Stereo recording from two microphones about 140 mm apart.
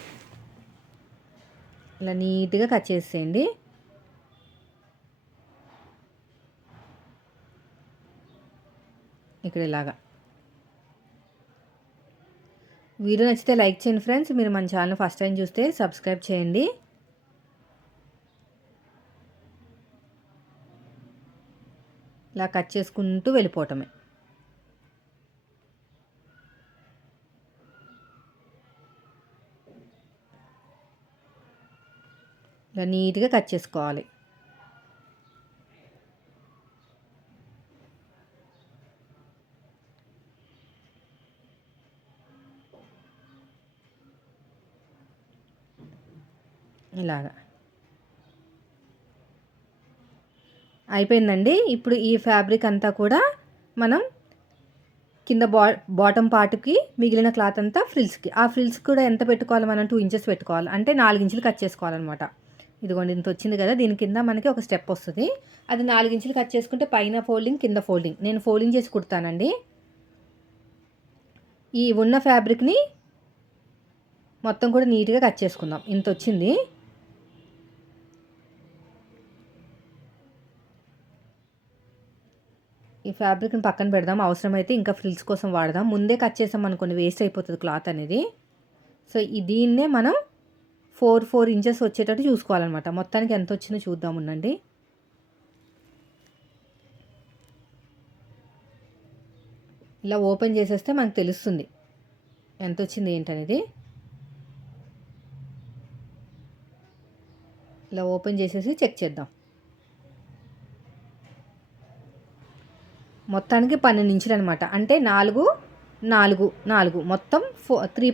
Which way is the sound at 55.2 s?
25° right (ahead or behind).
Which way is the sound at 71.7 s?
20° right (ahead or behind).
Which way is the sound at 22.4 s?
20° right (ahead or behind).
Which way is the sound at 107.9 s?
25° right (ahead or behind).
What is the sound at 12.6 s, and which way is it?
Speech, 25° right (ahead or behind).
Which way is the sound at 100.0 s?
30° right (ahead or behind).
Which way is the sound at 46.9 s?
20° right (ahead or behind).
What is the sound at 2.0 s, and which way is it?
Speech, 20° right (ahead or behind).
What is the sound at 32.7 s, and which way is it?
Speech, 20° right (ahead or behind).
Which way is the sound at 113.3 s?
25° right (ahead or behind).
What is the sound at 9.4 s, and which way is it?
Speech, 25° right (ahead or behind).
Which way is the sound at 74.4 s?
20° right (ahead or behind).